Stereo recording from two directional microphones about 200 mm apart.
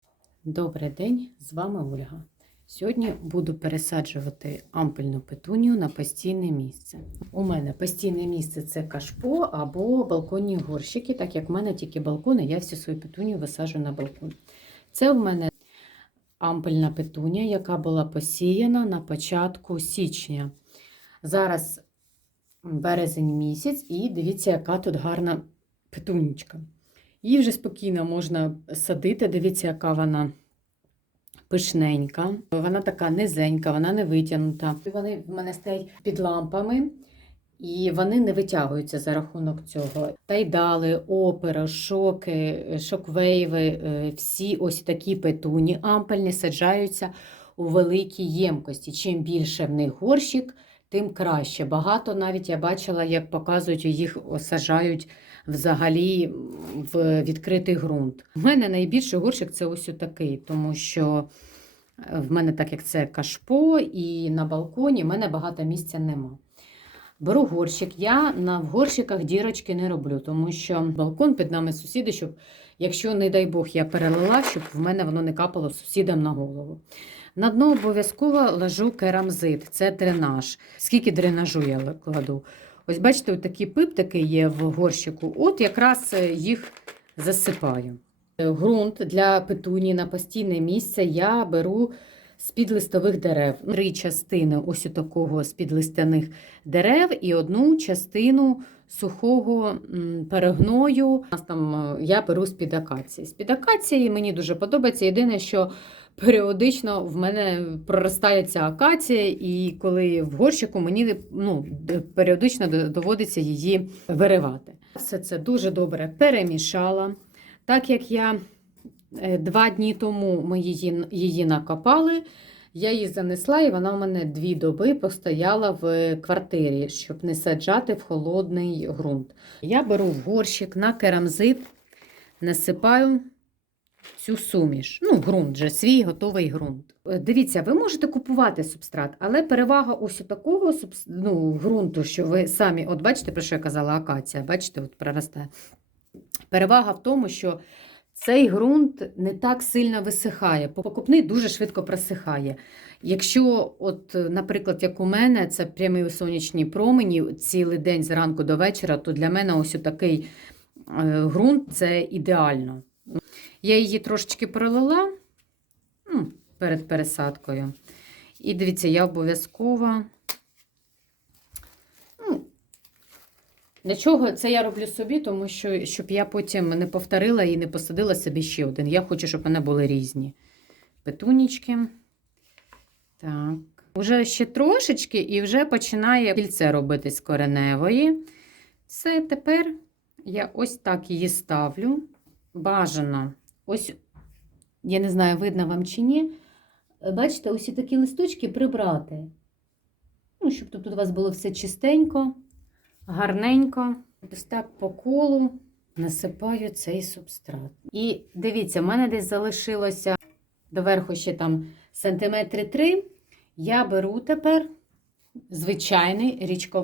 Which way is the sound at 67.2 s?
30° right (ahead or behind).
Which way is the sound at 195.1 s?
35° right (ahead or behind).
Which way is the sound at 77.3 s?
35° right (ahead or behind).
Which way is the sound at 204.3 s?
40° right (ahead or behind).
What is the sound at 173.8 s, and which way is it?
Speech, 25° right (ahead or behind).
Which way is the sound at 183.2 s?
60° right (ahead or behind).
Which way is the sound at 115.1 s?
20° right (ahead or behind).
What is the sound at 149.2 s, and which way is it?
Speech, 25° right (ahead or behind).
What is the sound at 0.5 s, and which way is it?
Speech, 30° right (ahead or behind).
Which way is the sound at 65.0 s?
25° right (ahead or behind).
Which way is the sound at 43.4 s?
30° right (ahead or behind).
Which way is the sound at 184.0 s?
45° right (ahead or behind).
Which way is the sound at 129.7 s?
40° right (ahead or behind).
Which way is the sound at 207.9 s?
25° right (ahead or behind).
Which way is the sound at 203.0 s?
10° left (ahead or behind).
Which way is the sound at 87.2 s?
50° right (ahead or behind).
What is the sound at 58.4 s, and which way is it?
Speech, 35° right (ahead or behind).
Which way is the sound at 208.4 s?
10° right (ahead or behind).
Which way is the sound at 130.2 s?
50° right (ahead or behind).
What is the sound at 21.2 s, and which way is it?
Speech, 20° right (ahead or behind).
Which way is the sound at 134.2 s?
60° right (ahead or behind).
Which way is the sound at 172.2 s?
20° right (ahead or behind).